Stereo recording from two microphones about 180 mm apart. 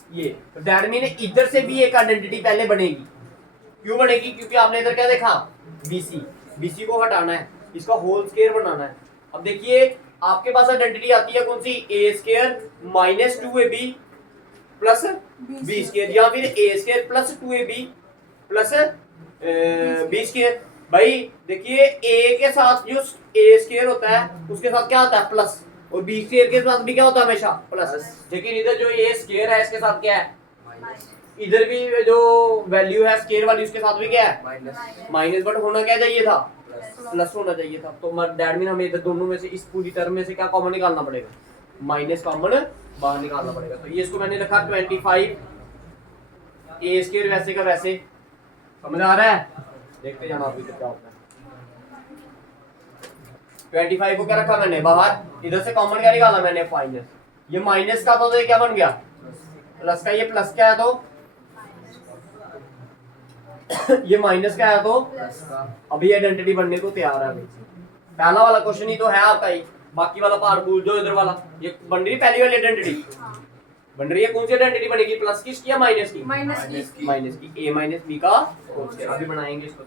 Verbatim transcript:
ये, तो that mean इधर से भी एक आइडेंटिटी पहले बनेगी। क्यों बनेगी? क्योंकि आपने इधर क्या देखा, बीसी, बीसी को हटाना है, इसका होल स्क्वायर बनाना है। अब देखिए आपके पास आइडेंटिटी आती है कौन सी, ए square minus two A B plus B square, या फिर ए square plus two A B plus B square. भाई देखिए ए के साथ जो ए स्क्वायर होता है उसके साथ क्या होता है, प्लस, और बी स्क्वायर के साथ भी क्या होता है, हमेशा प्लस। लेकिन इधर जो ए स्क्वायर है इसके साथ क्या है, इधर भी जो वैल्यू है स्क्वायर वाली उसके साथ भी क्या है, माइनस। माइनस बट होना क्या चाहिए था, प्लस होना चाहिए था। तो दैट मीन हमें इधर दोनों में से, इस पूरी टर्म में से क्या कॉमन निकालना पड़ेगा, माइनस कॉमन बाहर निकालना पड़ेगा। तो ये इसको मैंने रखा ट्वेंटी फाइव, ए स्क्वायर वैसे का वैसे, समझ आ रहा है? देखते जाना अभी क्या होता है। ट्वेंटी फाइव को क्या रखा मैंने बाहर, इधर से कॉमन क्या निकाला मैंने, माइनस। ये माइनस का तो ये क्या बन गया, प्लस का, ये प्लस क्या है तो ये माइनस का है तो अभी आइडेंटिटी बनने को तैयार है। अभी पहला वाला क्वेश्चन ही तो है आपका ही, बाकी वाला पार्ट भूल जो इधर वाला। ये बन रही है पहली वाली आइडेंटिटी, बन रही है कौन सी आइडेंटिटी बनेगी, प्लस की या माइनस की, माइनस की, माइनस की, ए माइनस बी का होल स्क्वायर। अभी बनाएंगे इसको।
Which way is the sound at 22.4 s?
40° left (ahead or behind).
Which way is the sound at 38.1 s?
25° left (ahead or behind).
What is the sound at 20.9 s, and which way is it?
Speech, 40° left (ahead or behind).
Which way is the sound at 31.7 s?
20° left (ahead or behind).